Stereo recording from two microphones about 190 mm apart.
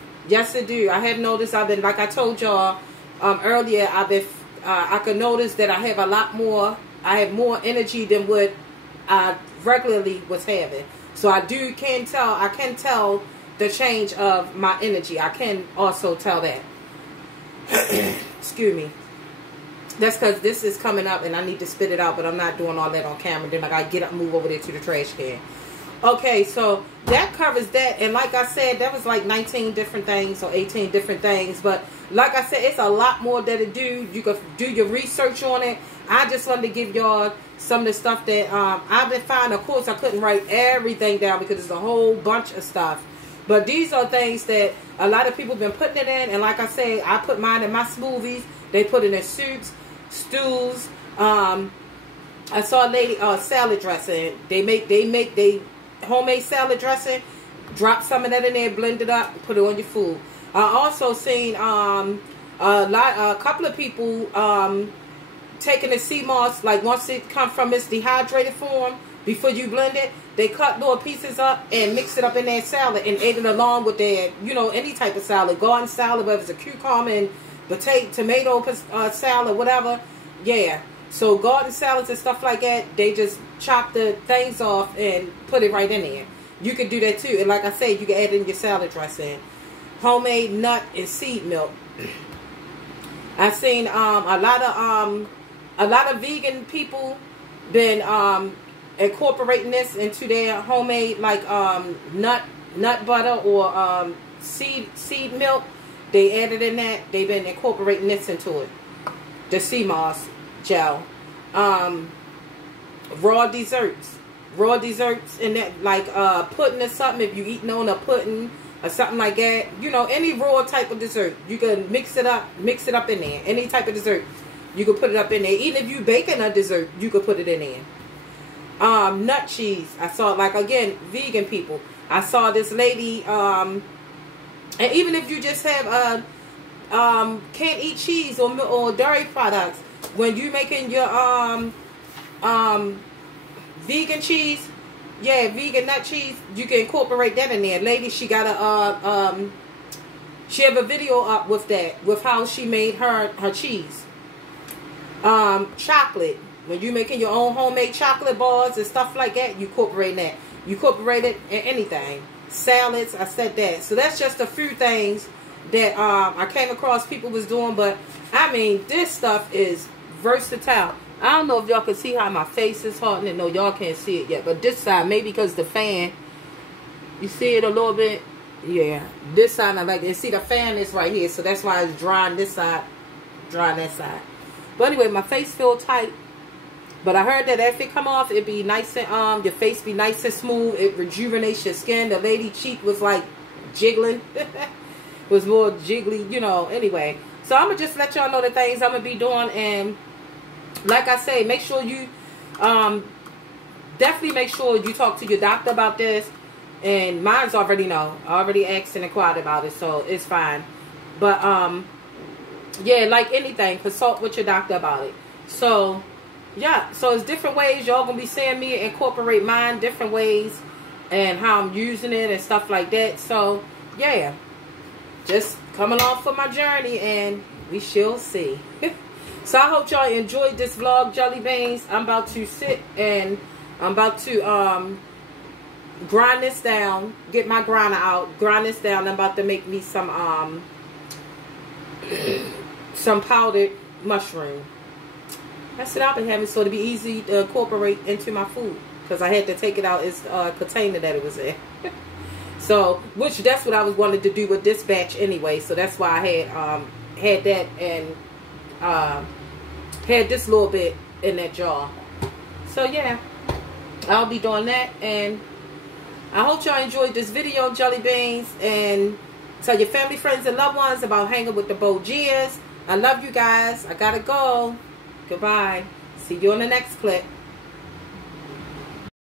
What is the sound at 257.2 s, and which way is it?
Speech, 10° right (ahead or behind).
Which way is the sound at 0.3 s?
15° right (ahead or behind).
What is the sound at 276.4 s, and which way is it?
Speech, 10° right (ahead or behind).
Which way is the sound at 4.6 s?
15° right (ahead or behind).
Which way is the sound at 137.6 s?
15° right (ahead or behind).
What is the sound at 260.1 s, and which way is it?
Speech, 10° right (ahead or behind).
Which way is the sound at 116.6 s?
15° right (ahead or behind).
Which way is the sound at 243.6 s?
10° right (ahead or behind).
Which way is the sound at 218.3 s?
10° right (ahead or behind).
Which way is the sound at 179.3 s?
20° right (ahead or behind).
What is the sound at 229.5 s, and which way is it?
A woman's voice, 15° right (ahead or behind).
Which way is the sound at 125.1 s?
15° right (ahead or behind).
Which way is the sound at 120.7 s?
15° right (ahead or behind).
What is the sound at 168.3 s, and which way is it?
A woman's voice, 15° right (ahead or behind).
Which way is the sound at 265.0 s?
5° right (ahead or behind).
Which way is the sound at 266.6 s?
10° right (ahead or behind).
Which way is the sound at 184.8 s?
10° right (ahead or behind).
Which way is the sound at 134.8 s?
15° right (ahead or behind).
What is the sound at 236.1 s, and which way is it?
Speech, 10° right (ahead or behind).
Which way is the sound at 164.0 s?
15° right (ahead or behind).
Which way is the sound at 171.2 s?
5° right (ahead or behind).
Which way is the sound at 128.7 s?
15° right (ahead or behind).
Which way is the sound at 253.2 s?
10° right (ahead or behind).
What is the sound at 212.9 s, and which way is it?
A woman's voice, 10° right (ahead or behind).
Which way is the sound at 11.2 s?
15° right (ahead or behind).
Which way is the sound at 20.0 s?
15° right (ahead or behind).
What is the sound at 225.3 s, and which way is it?
A woman's voice, 15° right (ahead or behind).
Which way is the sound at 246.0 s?
15° right (ahead or behind).